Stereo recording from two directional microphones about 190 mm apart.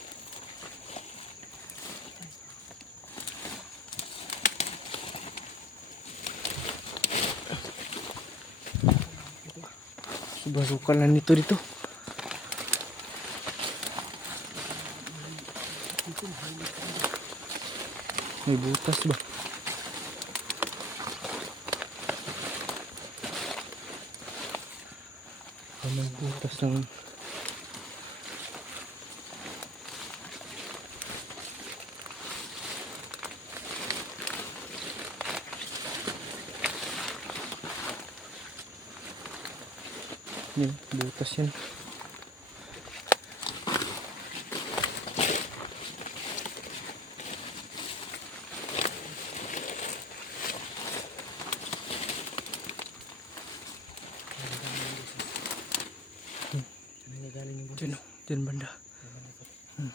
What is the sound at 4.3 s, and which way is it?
Bird, 35° left (ahead or behind).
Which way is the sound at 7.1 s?
30° left (ahead or behind).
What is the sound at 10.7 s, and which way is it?
Speech, 10° left (ahead or behind).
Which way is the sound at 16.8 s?
15° right (ahead or behind).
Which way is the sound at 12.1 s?
5° right (ahead or behind).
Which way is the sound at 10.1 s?
20° left (ahead or behind).